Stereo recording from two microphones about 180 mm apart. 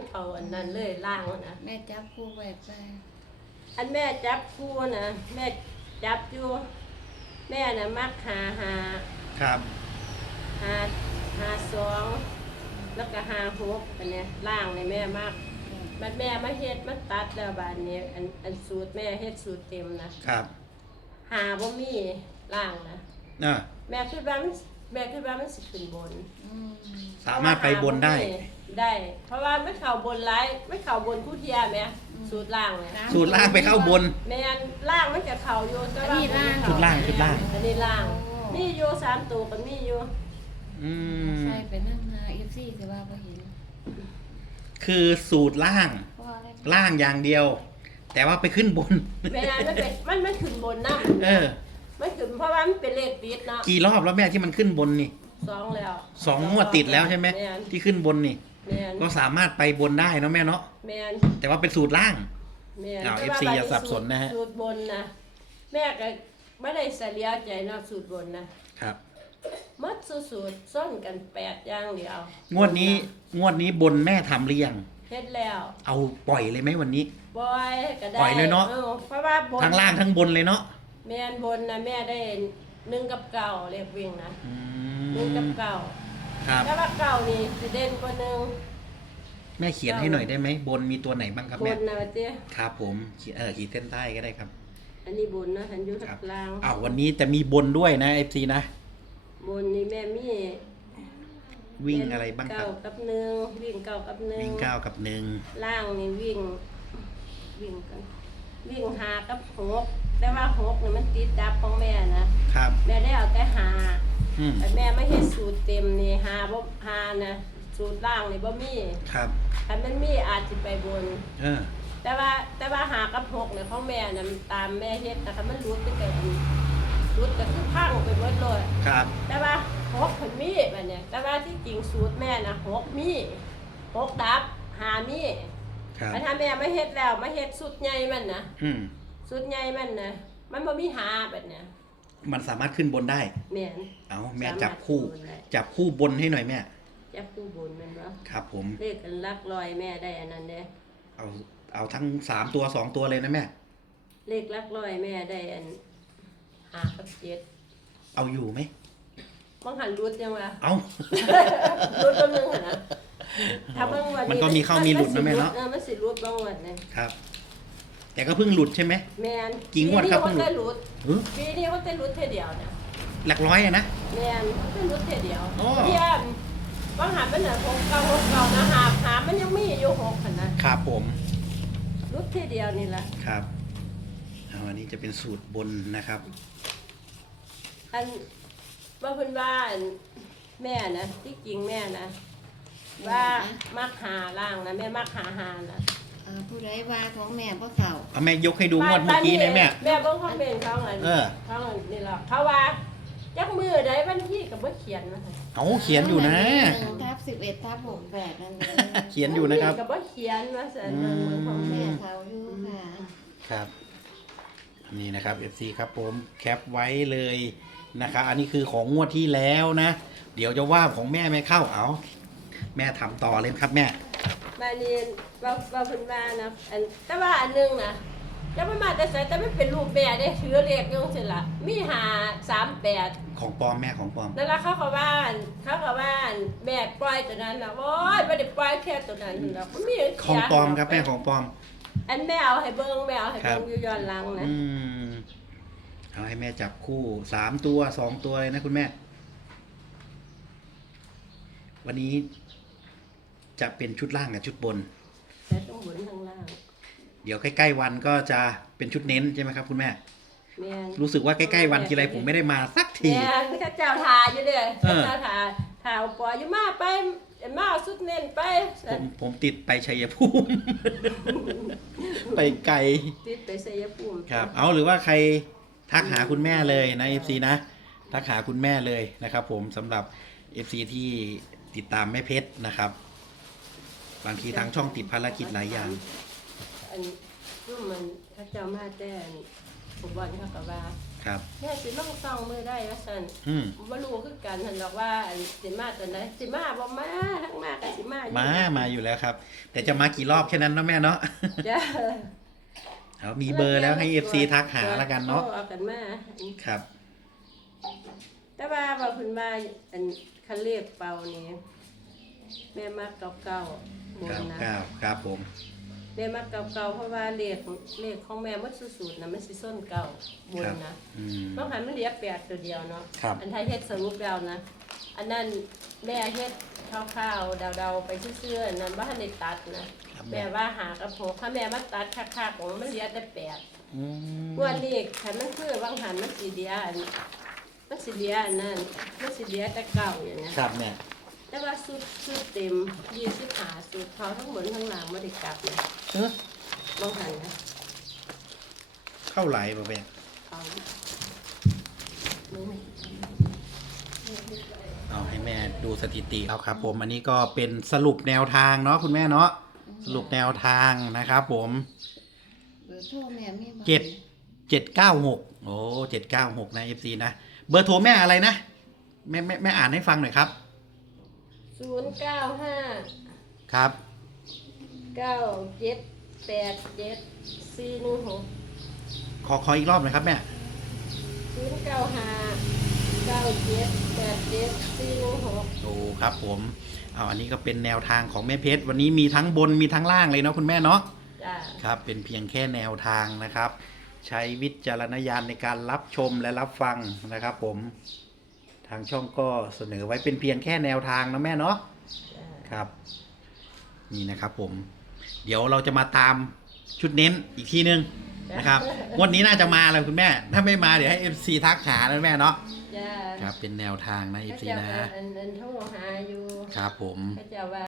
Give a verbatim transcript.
เขาอันนั้นเลยล่างนะแม่จับคู่ไว้ไปอันแม่จับคู่นะแม่จับอยู่แม่น่ะมักหาหาครับหาหาสองแล้วก็หาหกอันเนี้ยล่างในแม่มากมันแม่มาเฮ็ดมันตัดแล้วบานนี้อันอันสูตรแม่เฮ็ดสูตรเต็มนะครับหาบ่มีล่างนะน่ะแม่คิดว่ามันแม่คิดว่ามันสิขึ้นบนสามารถไปบนได้ได้เพราะว่าไม่เข้าบนหลายไม่เข้าบนคู่เทียแม่สูตรล่างเนี่ยสูตรล่างไปเข้าบนแม่ล่างมันจะเข้าอยู่แต่ว่าชุดล่างชุดล่างอันนี้ล่างนี่อยู่สามตัวมันมีอยู่อืมใส่ไปนั่นมา เอฟ ซี สิว่าบ่เห็นคือสูตรล่างล่างอย่างเดียวแต่ว่าไปขึ้นบนไม่ได้มันเป็นมันมันขึ้นบนนะเออไม่ขึ้นเพราะว่ามันเป็นเลขติดเนาะกี่รอบแล้วแม่ที่มันขึ้นบนนี่สองแล้วสองงวดติดแล้วใช่ไหมที่ขึ้นบนนี่ก็สามารถไปบนได้เนาะแม่เนาะแต่ว่าเป็นสูตรล่างเอา เอฟ ซี อย่าสับสนนะฮะสูตรบนนะแม่ก็ไม่ได้เสียใจเนาะสูตรบนนะครับมัดสูตรซ่อนกันแปดอย่างเดียวงวดนี้งวดนี้บนแม่ทำหรือยังเฮ็ดแล้วเอาปล่อยเลยไหมวันนี้ปล่อยก็ได้ปล่อยเลยเนาะเพราะว่าบนทั้งล่างทั้งบนเลยเนาะแม่บนนะแม่ได้หนึ่งกับเก่าเรียกวิ่งนะหนึ่งกับเก่าครับแล้วว่าเก่านี่สิเด่นกว่าหนึ่งแม่เขียนให้หน่อยได้ไหมบนมีตัวไหนบ้างครับแม่บนนะเจ๊ครับผมเออขีดเส้นใต้ก็ได้ครับอันนี้บนนะฉันอยู่ข้างล่างอ้าววันนี้แต่มีบนด้วยนะ เอฟ ซี นะบนนี่แม่มีวิ่งอะไรบ้างครับเก้ากับหนึ่งวิ่งเก้ากับหนึ่งวิ่งเก้ากับหนึ่งล่างนี่วิ่งวิ่งกันวิ่งหากับหกได้ว่าหกเนี่ยมันติดดับของแม่นะครับแม่ได้เอาแต่หาแต่แม่ไม่ให้สูตรเต็มนี่หาบ่หานะสูตรล่างนี่บ่มีครับถ้ามันมีอาจจะไปบนเออแต่ว่าแต่ว่าหากับหกเนี่ยของแม่น่ะตามแม่เฮ็ดแต่ถ้ามันรุดไปแต่รุดก็คือพังไปหมดเลยครับแต่ว่าหกผลมีแบบเนี้ยแต่ว่าที่จริงสูตรแม่นะหกมีหกดับหามีแต่ถ้าแม่ไม่เฮ็ดแล้วไม่เฮ็ดสูตรใหญ่มันนะสูตรใหญ่มันนะมันบ่มีหาแบบเนี้ยมันสามารถขึ้นบนได้แม่เอาแม่จับคู่จับคู่บนให้หน่อยแม่จับคู่บนมันวะครับผมเลขกันลักลอยแม่ได้อันนั้นเด้เอาเอาทั้งสามตัวสองตัวเลยนะแม่เลขลักลอยแม่ได้อันห้ากับเจ็ดเอาอยู่ไหมบางหันรุดยังวะเอารุดตัวนึงเหรอนะถ้าบางวันมันก็มีเข้ามีหลุดนะแม่เนาะเออมันสิรุดบางวันเลยครับแต่ก็เพิ่งหลุดใช่ไหมแม่นกี่งวดครับเพิ่งหลุดปีนี้มันจะหลุดแค่เดียวนะหลักร้อยอะนะแม่นมันจะหลุดแค่เดียวเยี่ยมบางหันมันเหนือหกเก้าหกเก้านะหาหามันยังมีอยู่หกขนาดครับผมหลุดแค่เดียวนี่แหละครับวันนี้จะเป็นสูตรบนนะครับอันว่าคุณว่าแม่นะที่จริงแม่นะว่ามักหาล่างนะแม่มักหาหานะผู้ใดว่าของแม่พ่อเก่าเอาแม่ยกให้ดูงวดเมื่อกี้นะแม่แม่เพิ่งคอมเมนต์เขาไงเขานี่แหละเขาว่าจักมือได้วันที่กับว่าเขียนนะเขาเขียนอยู่นะทับสิบเอ็ดทับหกแปดนั่นเขียนอยู่นะครับกับว่าเขียนว่าเสร็จเมืองของแม่เขาอยู่ค่ะครับ นี่นะครับ เอฟ ซี ครับผมแคปไว้เลยนะครับอันนี้คือของงวดที่แล้วนะเดี๋ยวจะว่าของแม่ไม่เข้าเอาแม่ทำต่อเลยครับแม่บาเนียนว่าว่าเพิ่นว่านะอันแต่ว่าอันนึงนะจะไม่มาแต่ใส่แต่ไม่เป็นรูปแม่ได้ถือเลขยังเสร็จละมีหาสามแปดของปลอมแม่ของปลอมนั่นละเขาเขาว่าเขาเขาว่าแม่ปล่อยตัวนั้นนะโอ้ยไม่ได้ปล่อยแค่ตัวนั้นหรอกมันมีของปลอมครับแม่ของปลอมอันแม่เอาให้เบิ้งแม่เอาให้เบิ้งย้อนหลังนะเอาให้แม่จับคู่สามตัวสองตัวเลยนะคุณแม่วันนี้จะเป็นชุดล่างกับชุดบนแต่ต้องบนข้างล่างเดี๋ยวใกล้ๆวันก็จะเป็นชุดเน้นใช่ไหมครับคุณแม่รู้สึกว่าใกล้ๆวันทีไรผมไม่ได้มาสักทีข้าเจ้าทาอยู่เลยข้าเจ้าทาทาปล่อยอยู่มาไปมาสุดเน้นไปผมผมติดไปชัยภูมิไปไกลติดไปชัยภูมิครับเอาหรือว่าใครทักหาคุณแม่เลยนะ เอฟ ซี นะทักหาคุณแม่เลยนะครับผมสำหรับ เอฟ ซี ที่ติดตามแม่เพชรนะครับบางทีทางช่องติดภารกิจหลายอย่างอันรูปมันข้าเจ้ามาแต่ผมบอกเขากับว่าครับแม่สิลงซองมือได้แล้วสันว่ารู้คือกันเห็นบอกว่าสิมาตัวไหนสิมาบอกมาทั้งมากับสิมามามาอยู่แล้วครับแต่จะมากี่รอบแค่นั้นเนาะแม่เนาะจ้าเอามีเบอร์แล้วให้ เอฟ ซี ทักหาแล้วกันเนาะเอากันมาครับแต่ว่าบางคนมาอันคันเรียกเป่านี่แม่มาเก่าเก่าเก่าเก่าครับผมแม่มาเก่าเก่าเพราะว่าเลขเลขของแม่มันสุดๆนะมันสิส้นเก่าบนนะต้องหันมันเหลือแปดตัวเดียวเนาะอันไทยเฮ็ดสรุปแล้วนะอันนั้นแม่เฮ็ดข้าวๆเดาๆไปเชื่อๆนั้นว่าทันได้ตัดนะแม่ว่าหากระโปงถ้าแม่มาตัดคักๆของมันเหลือแต่แปดวันนี้คันมันคือวางหันมันสิเหลืออันมันสิเหลืออันนั้นมันสิเหลือแต่เก่าอย่างเงี้ยครับแม่แต่ว่าสุดสุดเต็มยี่สิบห้าสุดเขาทั้งหมดทั้งหลังไม่ได้กลับเลยเออมองหันนะเข้าไหลป่ะแม่เอาให้แม่ดูสถิติเอาครับผมอันนี้ก็เป็นสรุปแนวทางเนาะคุณแม่เนาะสรุปแนวทางนะครับผมเจ็ดเจ็ดเก้าหกโอ้เจ็ดเก้าหกนะเอฟซีนะเบอร์โทรแม่อะไรนะแม่แม่แม่อ่านให้ฟังหน่อยครับศูนย์เก้าห้าครับเก้าเจ็ดแปดเจ็ดสี่หนึ่งหกขอขออีกรอบหน่อยครับแม่ศูนย์เก้าห้าเก้าเจ็ดแปดเจ็ดสี่หนึ่งหกโอ้ครับผมเอาอันนี้ก็เป็นแนวทางของแม่เพชรวันนี้มีทั้งบนมีทั้งล่างเลยเนาะคุณแม่เนาะจ้าครับเป็นเพียงแค่แนวทางนะครับใช้วิจารณญาณในการรับชมและรับฟังนะครับผมทางช่องก็เสนอไว้เป็นเพียงแค่แนวทางนะแม่เนาะครับนี่นะครับผมเดี๋ยวเราจะมาตามชุดเน้นอีกทีนึงนะครับวันนี้น่าจะมาแล้วคุณแม่ถ้าไม่มาเดี๋ยวให้ เอฟ ซี ทักหานะแม่เนาะครับเป็นแนวทางนะ เอฟ ซี นะโทรหาอยู่ครับผม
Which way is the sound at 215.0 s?
25° right (ahead or behind).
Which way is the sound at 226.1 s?
Centre (ahead or behind).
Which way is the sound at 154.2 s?
5° left (ahead or behind).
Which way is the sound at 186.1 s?
45° right (ahead or behind).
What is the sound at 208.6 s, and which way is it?
Speech, 25° right (ahead or behind).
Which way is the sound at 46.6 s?
50° right (ahead or behind).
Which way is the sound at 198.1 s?
45° right (ahead or behind).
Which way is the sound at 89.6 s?
50° right (ahead or behind).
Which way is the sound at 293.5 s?
45° right (ahead or behind).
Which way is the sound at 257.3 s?
50° right (ahead or behind).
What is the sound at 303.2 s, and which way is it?
Speech, 50° right (ahead or behind).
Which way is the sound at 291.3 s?
45° right (ahead or behind).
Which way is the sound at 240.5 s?
45° right (ahead or behind).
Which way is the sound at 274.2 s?
35° right (ahead or behind).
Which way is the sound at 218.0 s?
25° right (ahead or behind).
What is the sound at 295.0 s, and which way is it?
Speech, centre (ahead or behind).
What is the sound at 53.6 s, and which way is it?
Speech, 50° right (ahead or behind).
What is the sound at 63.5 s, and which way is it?
Speech, 40° right (ahead or behind).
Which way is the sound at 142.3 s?
50° right (ahead or behind).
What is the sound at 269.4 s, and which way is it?
Speech, 50° right (ahead or behind).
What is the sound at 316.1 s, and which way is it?
A woman's voice, 5° left (ahead or behind).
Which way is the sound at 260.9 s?
50° right (ahead or behind).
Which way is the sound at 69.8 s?
Centre (ahead or behind).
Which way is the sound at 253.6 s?
50° right (ahead or behind).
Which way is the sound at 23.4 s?
50° right (ahead or behind).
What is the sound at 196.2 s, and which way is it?
A woman's voice, 45° left (ahead or behind).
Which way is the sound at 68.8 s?
45° right (ahead or behind).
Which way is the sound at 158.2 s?
50° right (ahead or behind).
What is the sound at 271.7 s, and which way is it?
Speech, 25° right (ahead or behind).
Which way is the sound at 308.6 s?
Centre (ahead or behind).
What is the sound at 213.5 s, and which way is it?
Speech, 25° right (ahead or behind).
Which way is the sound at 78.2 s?
50° right (ahead or behind).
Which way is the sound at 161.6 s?
40° right (ahead or behind).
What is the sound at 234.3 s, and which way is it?
A woman's voice, centre (ahead or behind).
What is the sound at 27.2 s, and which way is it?
Speech, 50° right (ahead or behind).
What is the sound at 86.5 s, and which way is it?
Speech, 45° right (ahead or behind).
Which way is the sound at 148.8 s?
Centre (ahead or behind).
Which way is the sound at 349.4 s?
40° right (ahead or behind).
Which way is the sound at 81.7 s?
Centre (ahead or behind).